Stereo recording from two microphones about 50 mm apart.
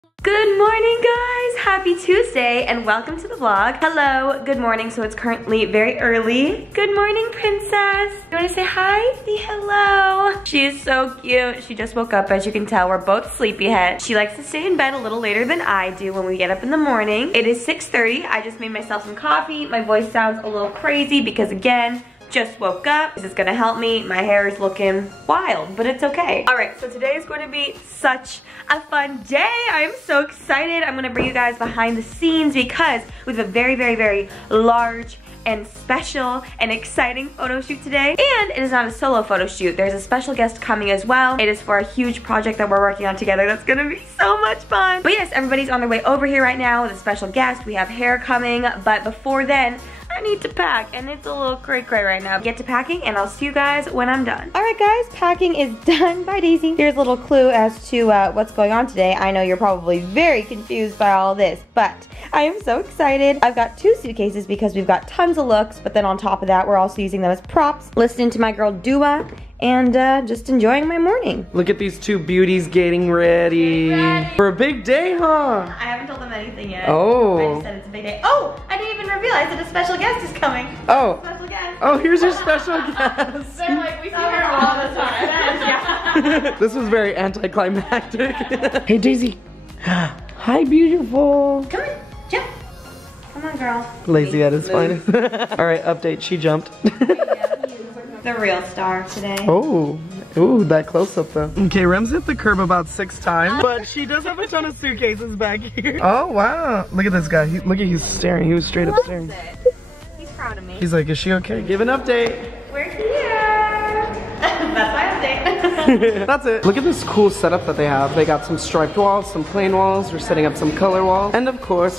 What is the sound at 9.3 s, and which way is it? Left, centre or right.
Speech, centre.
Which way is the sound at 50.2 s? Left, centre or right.
Left.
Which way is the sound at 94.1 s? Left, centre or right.
Left.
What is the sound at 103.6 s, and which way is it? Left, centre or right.
Speech, left.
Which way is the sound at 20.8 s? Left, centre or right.
Centre.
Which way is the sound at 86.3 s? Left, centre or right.
Centre.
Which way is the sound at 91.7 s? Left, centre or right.
Left.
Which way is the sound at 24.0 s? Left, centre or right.
Centre.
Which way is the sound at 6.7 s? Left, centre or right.
Right.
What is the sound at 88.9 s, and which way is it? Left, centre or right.
A woman's voice, left.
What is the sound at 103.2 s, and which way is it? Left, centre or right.
Speech, centre.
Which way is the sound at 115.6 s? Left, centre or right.
Centre.